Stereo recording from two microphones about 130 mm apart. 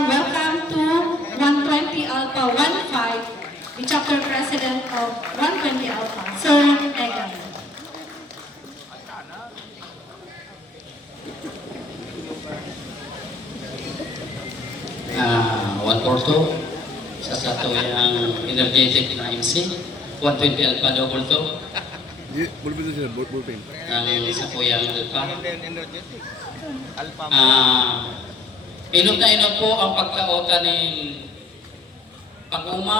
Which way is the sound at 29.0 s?
Centre (ahead or behind).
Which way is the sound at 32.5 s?
5° left (ahead or behind).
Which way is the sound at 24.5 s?
5° left (ahead or behind).